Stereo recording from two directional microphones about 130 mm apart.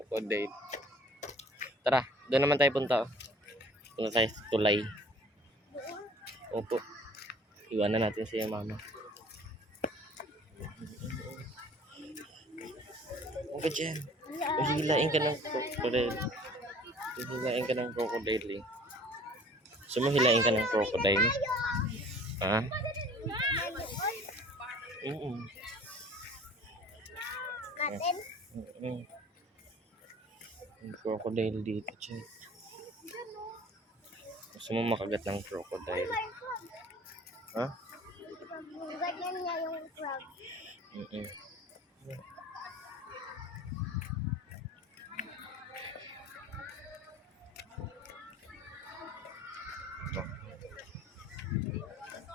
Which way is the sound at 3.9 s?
35° right (ahead or behind).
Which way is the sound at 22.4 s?
30° right (ahead or behind).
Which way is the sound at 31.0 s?
60° right (ahead or behind).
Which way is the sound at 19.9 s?
55° right (ahead or behind).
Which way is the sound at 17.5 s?
50° right (ahead or behind).